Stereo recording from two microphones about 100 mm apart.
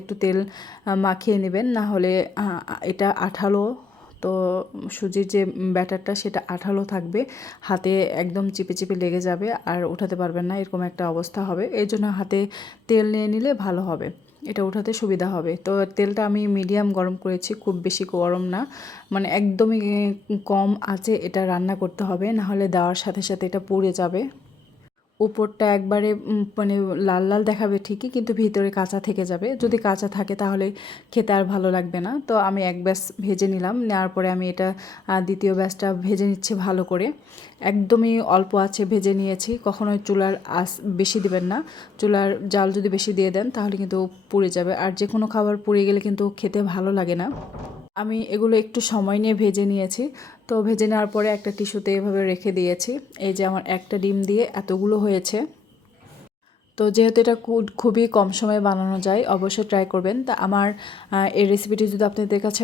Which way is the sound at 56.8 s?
65° left (ahead or behind).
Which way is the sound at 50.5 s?
30° left (ahead or behind).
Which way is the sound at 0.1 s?
35° left (ahead or behind).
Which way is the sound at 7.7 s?
45° left (ahead or behind).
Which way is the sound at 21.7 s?
25° left (ahead or behind).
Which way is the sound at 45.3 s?
35° left (ahead or behind).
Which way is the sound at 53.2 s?
55° left (ahead or behind).